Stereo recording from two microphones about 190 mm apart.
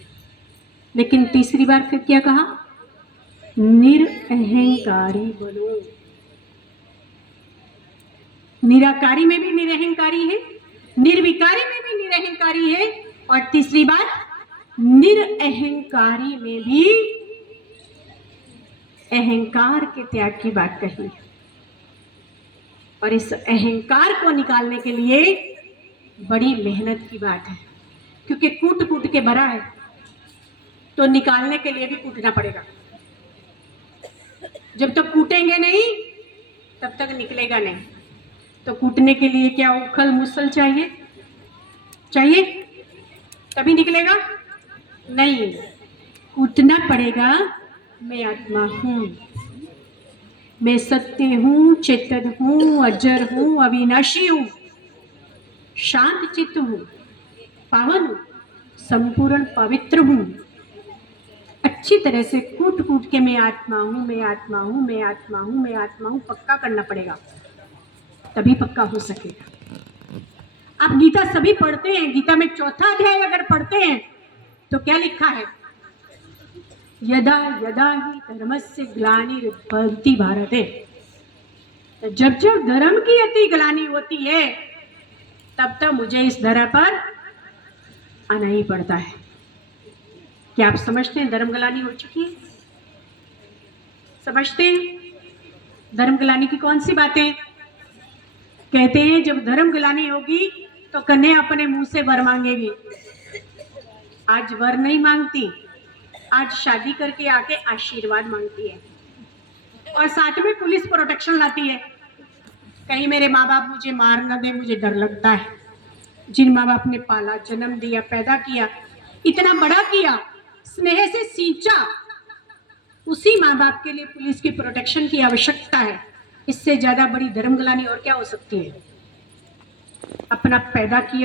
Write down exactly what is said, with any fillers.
लेकिन तीसरी बार फिर क्या कहा, निरअहंकारी बनो। निराकारी में भी निरअहंकारी है, निर्विकारी में भी निरअहंकारी है, और तीसरी बात निरअहंकारी में भी अहंकार के त्याग की बात कही। और इस अहंकार को निकालने के लिए बड़ी मेहनत की बात है, क्योंकि कूट कूट के भरा है तो निकालने के लिए भी कूटना पड़ेगा। जब तक कूटेंगे नहीं तब तक निकलेगा नहीं। तो कूटने के लिए क्या उखल मुसल चाहिए चाहिए तभी निकलेगा नहीं, कूटना पड़ेगा। मैं आत्मा हूँ, मैं सत्य हूँ, चेतन हूँ, अजर हूँ, अविनाशी हूँ, शांत चित्त हूँ, पावन हूँ, संपूर्ण पवित्र हूँ। अच्छी तरह से कूट कूट के मैं आत्मा हूँ, मैं आत्मा हूँ, मैं आत्मा हूँ, मैं आत्मा हूँ पक्का करना पड़ेगा, तभी पक्का हो सकेगा। आप गीता सभी पढ़ते हैं, गीता में चौथा अध्याय अगर पढ़ते हैं तो क्या लिखा है, यदा यदा ही धर्मस्य ग्लानिर्भवति भारते। तो जब जब धर्म की अति ग्लानि होती है तब तक मुझे इस धरा पर आना ही पड़ता है। क्या आप समझते हैं धर्म ग्लानि हो चुकी है? समझते हैं धर्म ग्लानि की कौन सी बातें? कहते हैं जब धर्म ग्लानि होगी तो कन्या अपने मुंह से वर मांगेगी। आज वर नहीं मांगती, आज शादी करके आके आशीर्वाद मांगती है, और साथ में पुलिस प्रोटेक्शन लाती है। कहीं मेरे माँ बाप मुझे मार न दे, मुझे डर लगता है। जिन माँ बाप ने पाला, जन्म दिया, पैदा किया, इतना बड़ा किया, स्नेह से सींचा, उसी माँ बाप के लिए पुलिस की प्रोटेक्शन की आवश्यकता है। इससे ज्यादा बड़ी धर्म ग्लानि और क्या हो सकती है? अपना पैदा किया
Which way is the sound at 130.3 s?
60° left (ahead or behind).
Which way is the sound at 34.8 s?
55° left (ahead or behind).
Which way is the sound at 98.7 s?
70° left (ahead or behind).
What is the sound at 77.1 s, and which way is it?
A woman's voice, 70° left (ahead or behind).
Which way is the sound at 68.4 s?
65° left (ahead or behind).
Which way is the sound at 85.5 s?
70° left (ahead or behind).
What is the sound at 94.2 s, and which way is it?
A woman's voice, 70° left (ahead or behind).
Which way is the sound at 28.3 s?
55° left (ahead or behind).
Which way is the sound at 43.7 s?
55° left (ahead or behind).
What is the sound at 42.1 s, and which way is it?
A woman's voice, 55° left (ahead or behind).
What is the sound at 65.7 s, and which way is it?
Speech, 70° left (ahead or behind).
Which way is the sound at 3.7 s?
55° left (ahead or behind).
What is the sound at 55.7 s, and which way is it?
A woman's voice, 55° left (ahead or behind).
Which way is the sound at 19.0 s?
60° left (ahead or behind).